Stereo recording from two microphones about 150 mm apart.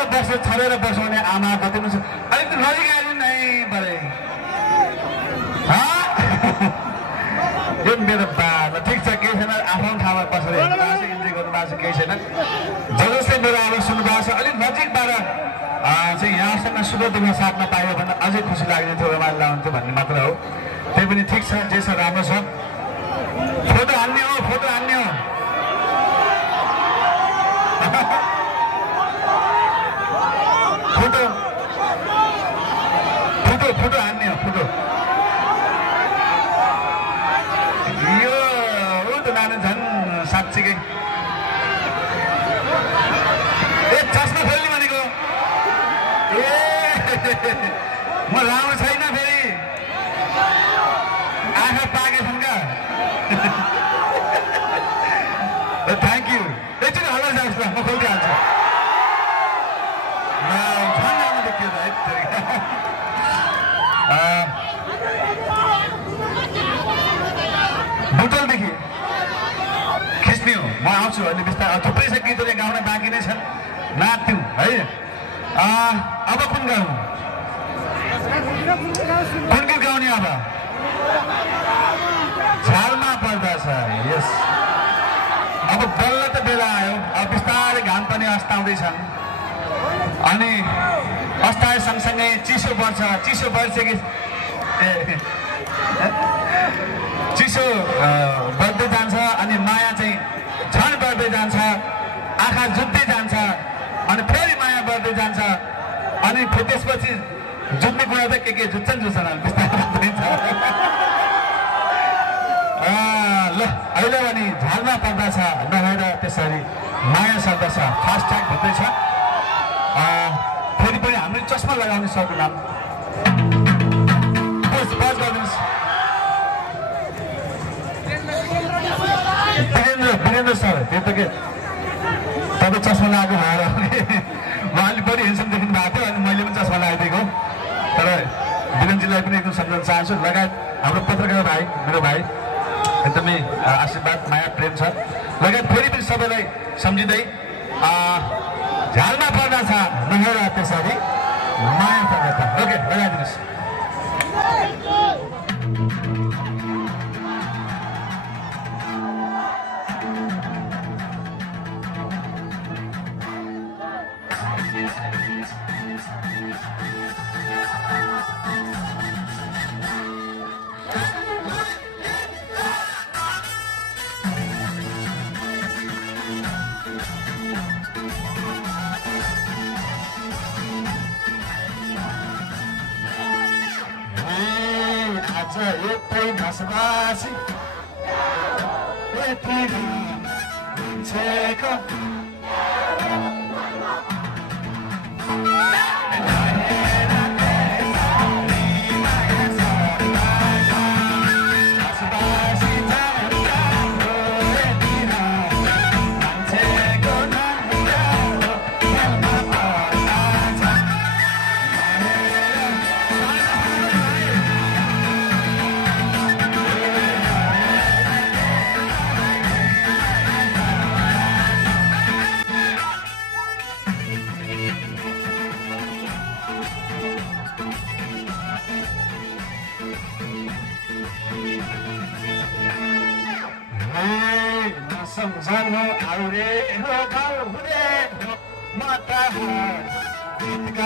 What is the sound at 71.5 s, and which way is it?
A man's voice, 30° left (ahead or behind).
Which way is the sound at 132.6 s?
25° left (ahead or behind).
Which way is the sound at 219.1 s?
30° left (ahead or behind).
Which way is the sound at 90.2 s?
25° left (ahead or behind).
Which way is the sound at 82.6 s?
30° left (ahead or behind).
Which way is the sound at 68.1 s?
25° left (ahead or behind).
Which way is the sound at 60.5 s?
30° left (ahead or behind).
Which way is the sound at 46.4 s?
30° left (ahead or behind).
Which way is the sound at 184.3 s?
25° left (ahead or behind).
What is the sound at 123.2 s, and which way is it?
Music, 30° left (ahead or behind).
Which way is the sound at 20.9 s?
25° left (ahead or behind).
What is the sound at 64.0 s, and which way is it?
Goose, 30° left (ahead or behind).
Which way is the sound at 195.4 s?
25° left (ahead or behind).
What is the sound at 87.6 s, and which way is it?
A man's voice, 25° left (ahead or behind).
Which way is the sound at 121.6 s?
30° left (ahead or behind).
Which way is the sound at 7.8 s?
30° left (ahead or behind).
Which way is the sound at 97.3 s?
30° left (ahead or behind).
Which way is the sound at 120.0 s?
30° left (ahead or behind).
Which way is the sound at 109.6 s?
30° left (ahead or behind).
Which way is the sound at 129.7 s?
30° left (ahead or behind).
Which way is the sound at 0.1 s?
30° left (ahead or behind).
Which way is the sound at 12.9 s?
30° left (ahead or behind).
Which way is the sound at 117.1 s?
30° left (ahead or behind).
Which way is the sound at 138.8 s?
25° left (ahead or behind).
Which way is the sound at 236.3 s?
25° left (ahead or behind).